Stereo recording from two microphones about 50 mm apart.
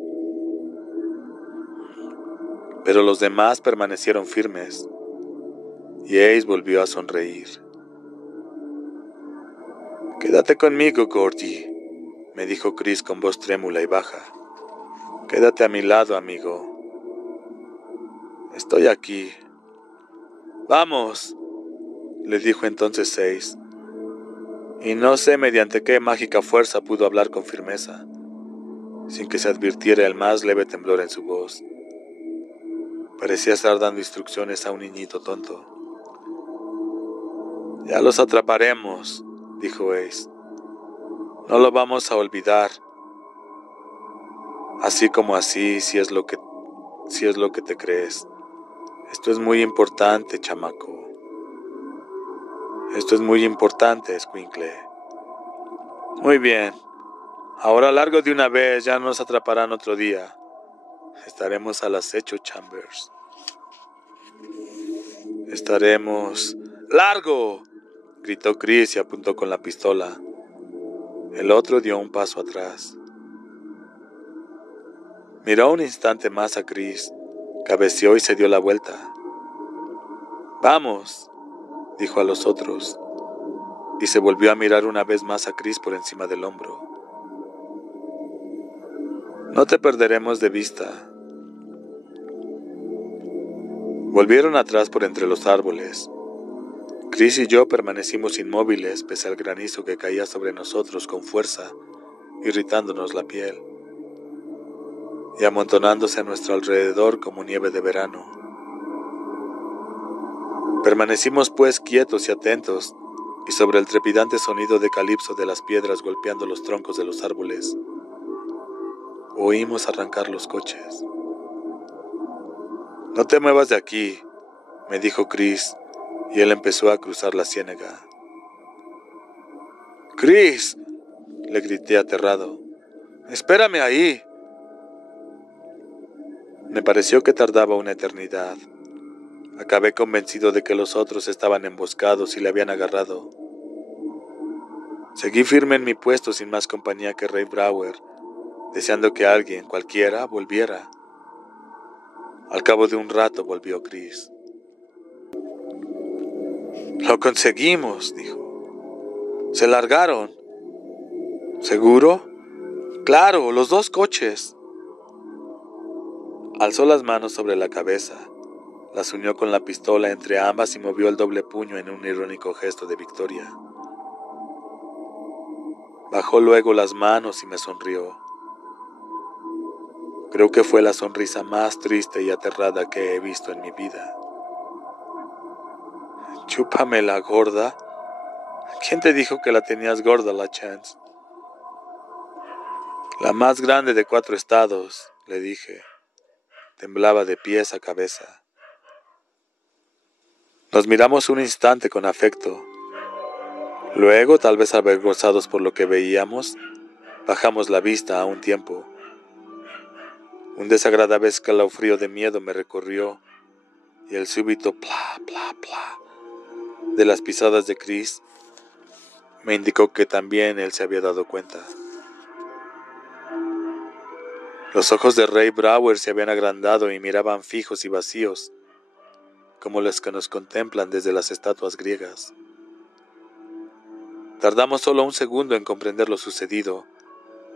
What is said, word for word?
Pero los demás permanecieron firmes, y Ace volvió a sonreír. «Quédate conmigo, Gordy», me dijo Chris con voz trémula y baja. «Quédate a mi lado, amigo. Estoy aquí». «¡Vamos!», le dijo entonces Ace. Y no sé mediante qué mágica fuerza pudo hablar con firmeza, sin que se advirtiera el más leve temblor en su voz. Parecía estar dando instrucciones a un niñito tonto. «Ya los atraparemos», dijo Ace. «No lo vamos a olvidar. Así como así, si es lo que, si es lo que te crees. Esto es muy importante, chamaco. Esto es muy importante, escuincle. Muy bien. Ahora largo de una vez, ya nos atraparán otro día. Estaremos al acecho, Chambers. Estaremos... ¡Largo!», gritó Chris y apuntó con la pistola. El otro dio un paso atrás. Miró un instante más a Chris, cabeceó y se dio la vuelta. «Vamos», dijo a los otros, y se volvió a mirar una vez más a Chris por encima del hombro. «No te perderemos de vista». Volvieron atrás por entre los árboles. Chris y yo permanecimos inmóviles pese al granizo que caía sobre nosotros con fuerza, irritándonos la piel y amontonándose a nuestro alrededor como nieve de verano. Permanecimos pues quietos y atentos, y sobre el trepidante sonido de calipso de las piedras golpeando los troncos de los árboles, oímos arrancar los coches. «No te muevas de aquí», me dijo Chris, y él empezó a cruzar la ciénaga. «¡Chris!», le grité aterrado. «¡Espérame ahí!». Me pareció que tardaba una eternidad. Acabé convencido de que los otros estaban emboscados y le habían agarrado. Seguí firme en mi puesto sin más compañía que Ray Brower, deseando que alguien, cualquiera, volviera. Al cabo de un rato volvió Chris. «Lo conseguimos», dijo. «Se largaron». «¿Seguro?» «Claro, los dos coches». Alzó las manos sobre la cabeza, las unió con la pistola entre ambas y movió el doble puño en un irónico gesto de victoria. Bajó luego las manos y me sonrió. Creo que fue la sonrisa más triste y aterrada que he visto en mi vida. «Chúpame la gorda». «¿Quién te dijo que la tenías gorda, la Chance?» «La más grande de cuatro estados», le dije. Temblaba de pies a cabeza. Nos miramos un instante con afecto. Luego, tal vez avergonzados por lo que veíamos, bajamos la vista a un tiempo. Un desagradable escalofrío de miedo me recorrió, y el súbito pla, pla, pla de las pisadas de Chris me indicó que también él se había dado cuenta. Los ojos de Ray Brower se habían agrandado y miraban fijos y vacíos, como los que nos contemplan desde las estatuas griegas. Tardamos solo un segundo en comprender lo sucedido,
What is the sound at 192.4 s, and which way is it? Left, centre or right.
Music, centre.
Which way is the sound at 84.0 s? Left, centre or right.
Centre.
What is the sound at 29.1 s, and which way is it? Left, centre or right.
Speech, centre.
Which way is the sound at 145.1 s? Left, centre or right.
Centre.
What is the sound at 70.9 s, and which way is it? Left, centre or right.
Music, right.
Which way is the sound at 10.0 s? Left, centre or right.
Centre.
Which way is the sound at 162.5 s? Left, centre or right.
Centre.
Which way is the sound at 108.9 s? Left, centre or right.
Centre.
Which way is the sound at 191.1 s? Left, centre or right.
Right.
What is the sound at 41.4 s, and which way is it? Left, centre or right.
Speech, centre.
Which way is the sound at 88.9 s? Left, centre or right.
Right.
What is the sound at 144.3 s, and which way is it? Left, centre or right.
Music, centre.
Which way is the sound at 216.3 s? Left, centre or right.
Right.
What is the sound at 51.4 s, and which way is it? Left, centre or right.
Music, centre.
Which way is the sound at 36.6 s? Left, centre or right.
Centre.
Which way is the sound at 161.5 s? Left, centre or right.
Centre.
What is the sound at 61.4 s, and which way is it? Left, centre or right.
A man's voice, centre.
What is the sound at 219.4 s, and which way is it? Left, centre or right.
Speech, centre.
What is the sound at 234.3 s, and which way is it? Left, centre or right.
Speech, centre.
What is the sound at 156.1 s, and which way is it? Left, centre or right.
Whale vocalization, centre.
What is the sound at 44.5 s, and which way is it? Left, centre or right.
Music, right.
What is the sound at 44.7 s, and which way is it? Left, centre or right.
Speech, centre.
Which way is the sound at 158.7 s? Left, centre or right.
Right.